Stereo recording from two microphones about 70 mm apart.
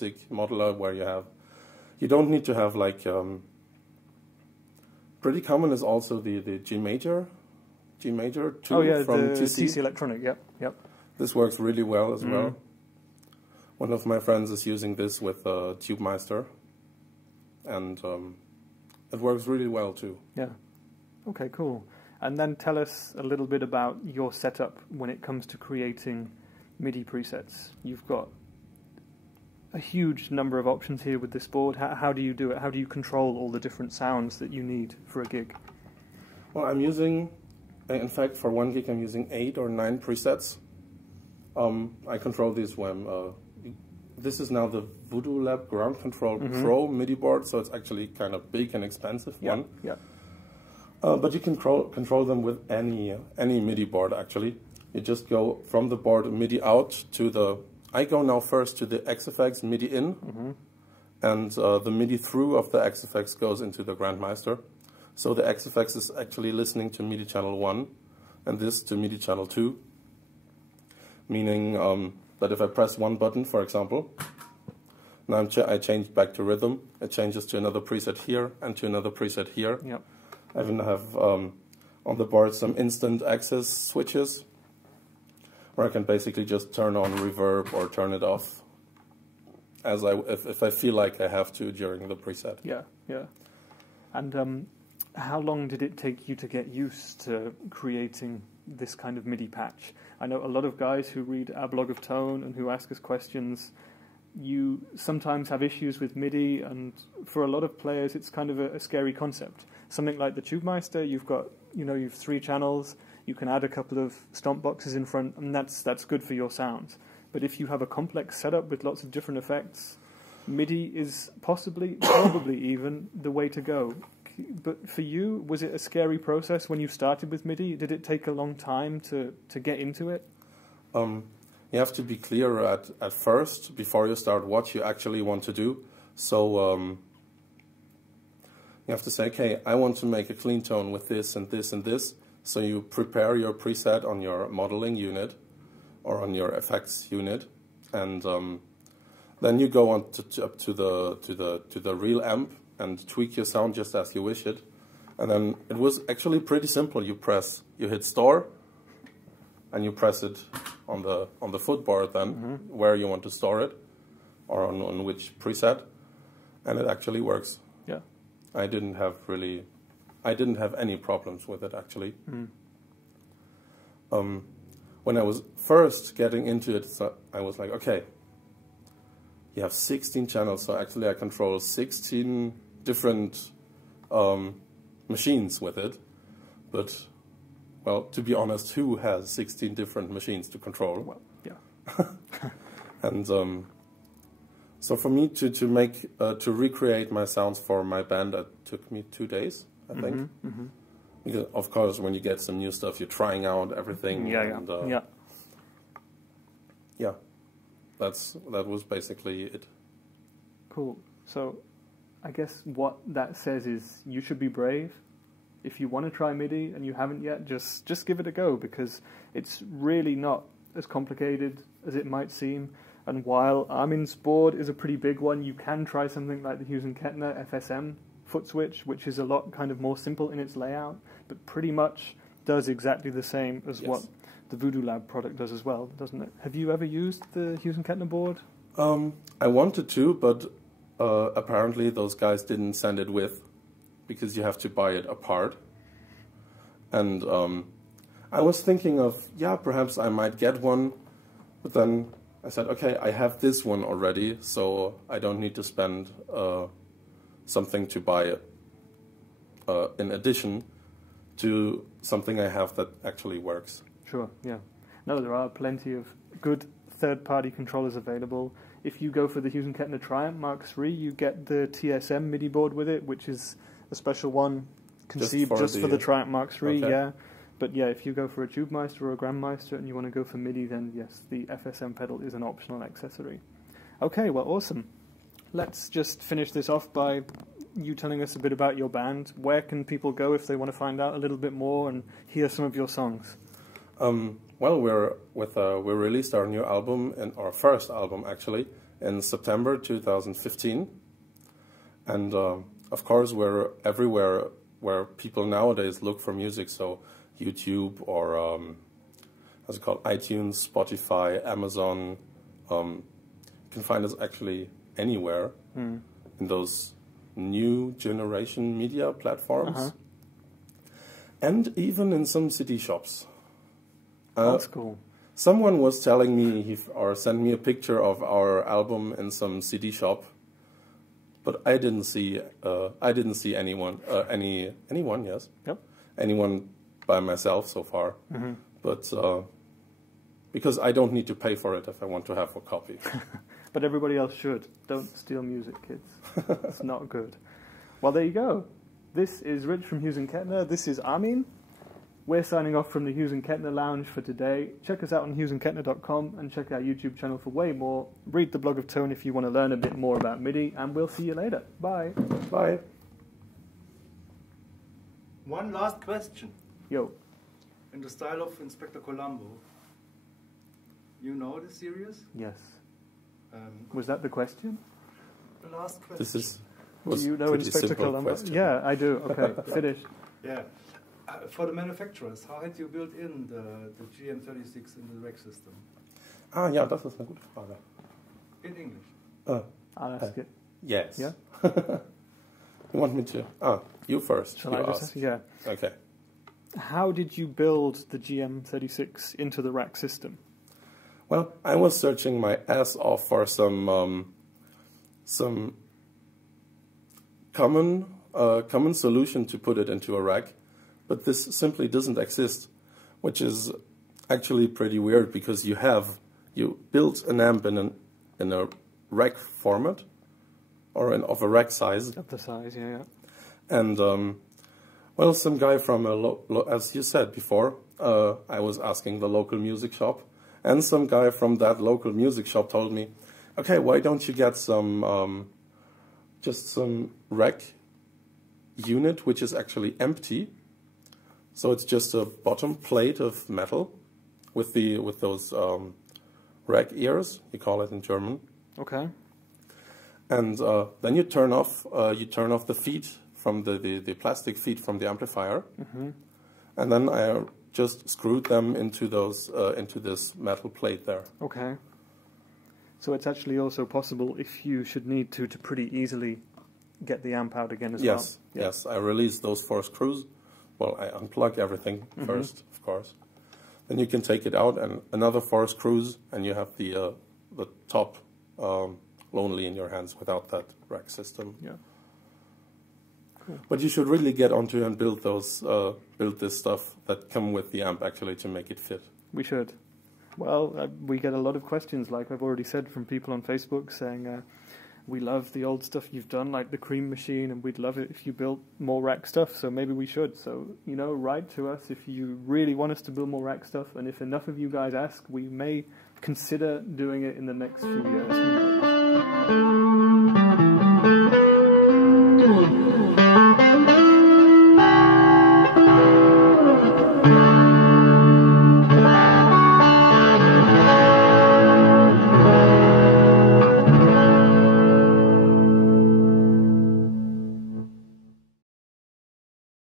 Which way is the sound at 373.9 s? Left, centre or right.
Left.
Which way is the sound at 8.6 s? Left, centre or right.
Left.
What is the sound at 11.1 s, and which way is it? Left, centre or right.
Speech, right.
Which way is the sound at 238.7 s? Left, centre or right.
Right.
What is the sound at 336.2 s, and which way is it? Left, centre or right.
Speech, right.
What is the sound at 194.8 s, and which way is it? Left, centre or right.
Speech, right.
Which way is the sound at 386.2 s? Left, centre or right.
Right.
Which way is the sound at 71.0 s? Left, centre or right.
Right.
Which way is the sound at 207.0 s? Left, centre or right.
Right.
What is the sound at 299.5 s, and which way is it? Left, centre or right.
Speech, right.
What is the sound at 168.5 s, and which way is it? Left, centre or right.
Speech, right.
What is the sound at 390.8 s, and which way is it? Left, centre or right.
Speech, right.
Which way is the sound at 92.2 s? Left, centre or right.
Right.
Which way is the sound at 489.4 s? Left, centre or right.
Left.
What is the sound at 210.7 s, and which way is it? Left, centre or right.
Speech, left.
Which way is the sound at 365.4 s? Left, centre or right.
Centre.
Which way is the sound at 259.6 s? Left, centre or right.
Right.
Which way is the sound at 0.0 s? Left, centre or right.
Right.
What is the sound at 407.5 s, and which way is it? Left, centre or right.
A man's voice, right.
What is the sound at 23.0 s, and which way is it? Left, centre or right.
Speech, left.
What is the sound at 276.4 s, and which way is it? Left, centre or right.
Speech, left.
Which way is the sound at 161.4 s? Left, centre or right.
Right.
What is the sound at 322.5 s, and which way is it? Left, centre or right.
Speech, right.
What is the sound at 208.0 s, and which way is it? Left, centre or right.
Speech, right.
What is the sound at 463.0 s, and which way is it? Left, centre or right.
Speech, left.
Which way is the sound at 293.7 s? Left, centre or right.
Right.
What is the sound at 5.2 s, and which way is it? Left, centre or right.
Speech, right.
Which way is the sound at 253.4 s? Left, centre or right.
Right.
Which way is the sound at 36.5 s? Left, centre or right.
Right.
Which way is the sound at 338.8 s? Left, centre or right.
Right.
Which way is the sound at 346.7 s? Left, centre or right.
Left.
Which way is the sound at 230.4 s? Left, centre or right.
Left.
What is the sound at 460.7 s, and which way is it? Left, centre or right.
Speech, right.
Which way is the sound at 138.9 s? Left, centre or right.
Right.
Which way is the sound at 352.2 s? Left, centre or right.
Left.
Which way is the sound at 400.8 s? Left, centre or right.
Right.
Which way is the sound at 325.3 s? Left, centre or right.
Right.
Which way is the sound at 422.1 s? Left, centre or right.
Left.